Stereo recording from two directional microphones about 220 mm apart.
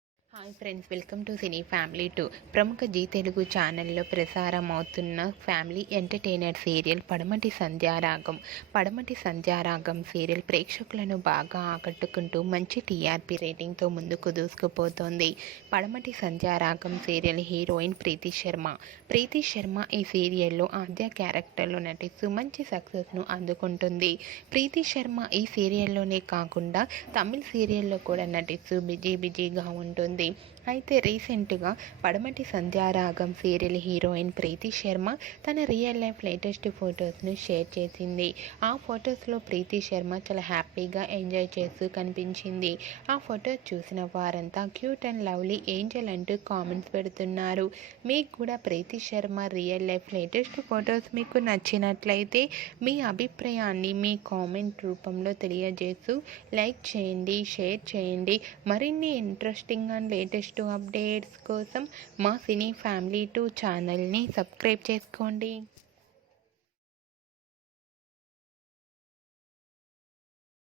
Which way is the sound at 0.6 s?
40° right (ahead or behind).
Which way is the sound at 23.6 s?
35° right (ahead or behind).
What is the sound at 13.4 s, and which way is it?
A woman's voice, 30° right (ahead or behind).